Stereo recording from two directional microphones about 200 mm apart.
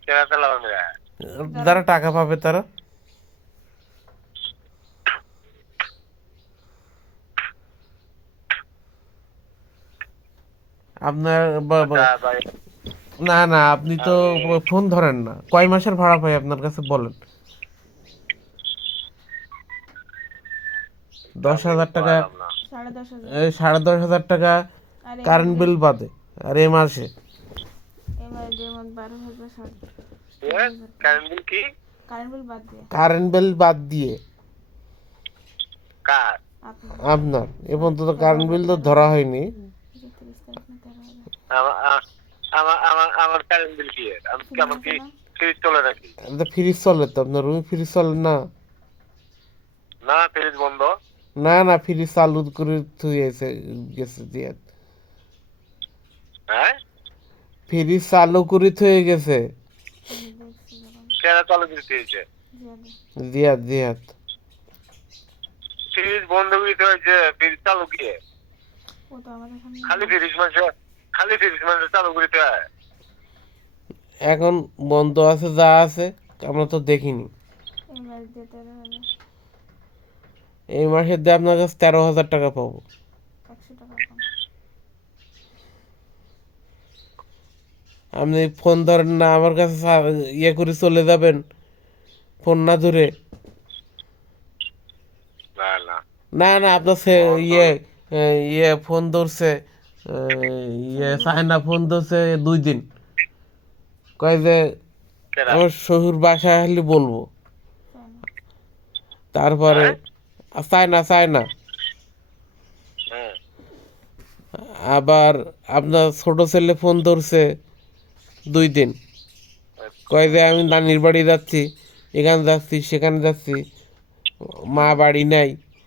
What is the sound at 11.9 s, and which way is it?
Speech, 40° right (ahead or behind).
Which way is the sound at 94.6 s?
40° right (ahead or behind).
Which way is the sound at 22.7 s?
5° left (ahead or behind).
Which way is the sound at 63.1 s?
20° left (ahead or behind).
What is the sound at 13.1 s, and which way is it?
Speech, centre (ahead or behind).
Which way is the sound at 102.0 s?
10° left (ahead or behind).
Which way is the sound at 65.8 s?
45° right (ahead or behind).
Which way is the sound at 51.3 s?
20° left (ahead or behind).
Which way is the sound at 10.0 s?
45° right (ahead or behind).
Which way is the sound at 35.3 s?
40° right (ahead or behind).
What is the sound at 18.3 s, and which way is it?
Cricket, 45° right (ahead or behind).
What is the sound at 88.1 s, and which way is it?
Speech, 35° left (ahead or behind).